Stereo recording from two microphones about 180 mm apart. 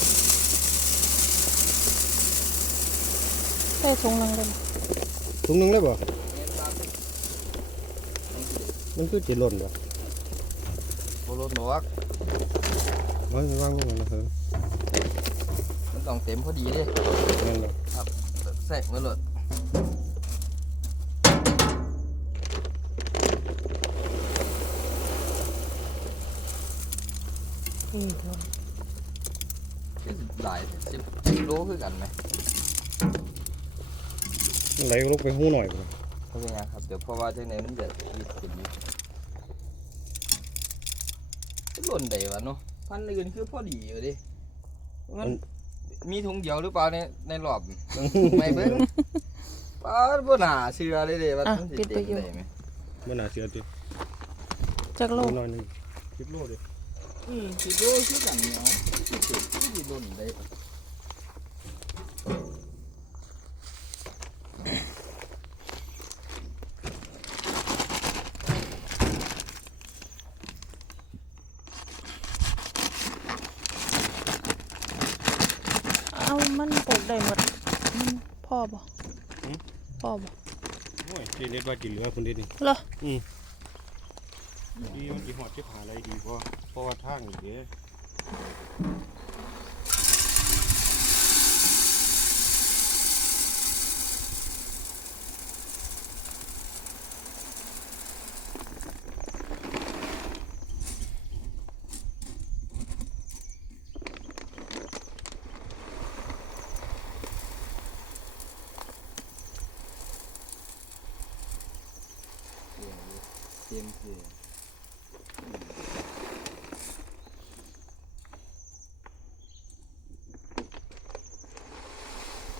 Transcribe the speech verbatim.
ใส่ถุงนึงเลยถุงนึงได้บ่มันคือจีหล่นบ่บ่หล่นหรอกมันวางลงกันนะเถอะมันต้องเต็มพอดีเลยนั่นแหละครับใส่มาหลดนี่ครับคือหลายสิบสิบโลคือกันไหมไหลลงไปหูหน่อยก่อนเพราะไงครับเดี๋ยวเพราะว่าที่ไหนมันจะยึดติดอยู่หล่นได้วะเนาะพันอื่นคือพอดีอยู่ดิมันมีถุงเดียวหรือเปล่าในในหลอบไม่เบิ้งป้าบ่หนาเชื่อเลยเด้ว่ามันสิเต็มได้ไหมบ่หนาเชื่อติจักโลน้อยนึงสิบโลดิอืมสิบโลคือกันเนาะสิบสิหล่นได้มันปลูกได้หมดพ่อบ่พ่อบ่โอ้ยเด็ดว่ากินเหลือคนเด็ดนี่เหรออืมดีมันกี่หอดที่ผ่าอะไรดีเพราะเพราะว่าทางอีกเยอะเต็มเลย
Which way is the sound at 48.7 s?
10° left (ahead or behind).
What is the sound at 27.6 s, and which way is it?
Stir, 20° left (ahead or behind).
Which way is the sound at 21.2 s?
15° right (ahead or behind).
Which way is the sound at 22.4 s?
40° left (ahead or behind).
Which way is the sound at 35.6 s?
30° left (ahead or behind).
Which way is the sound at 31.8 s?
30° left (ahead or behind).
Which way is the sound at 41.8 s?
5° left (ahead or behind).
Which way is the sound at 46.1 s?
Centre (ahead or behind).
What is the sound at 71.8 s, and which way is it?
Wood, 20° left (ahead or behind).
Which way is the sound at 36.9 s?
5° left (ahead or behind).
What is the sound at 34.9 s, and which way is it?
Speech, 55° left (ahead or behind).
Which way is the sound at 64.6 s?
15° left (ahead or behind).